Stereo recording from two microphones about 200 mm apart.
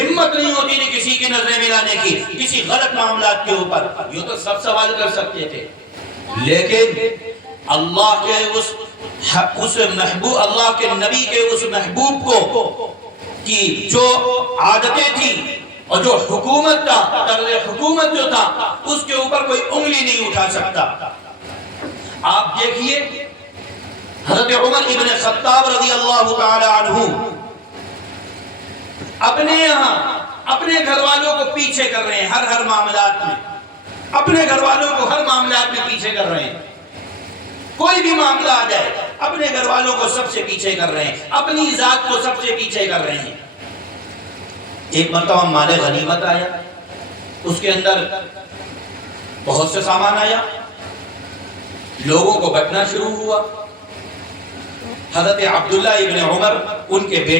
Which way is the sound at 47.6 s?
5° right (ahead or behind).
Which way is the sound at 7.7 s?
25° left (ahead or behind).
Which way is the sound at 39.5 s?
25° left (ahead or behind).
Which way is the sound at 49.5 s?
25° left (ahead or behind).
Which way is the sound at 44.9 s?
25° left (ahead or behind).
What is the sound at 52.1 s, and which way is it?
A man's voice, 25° left (ahead or behind).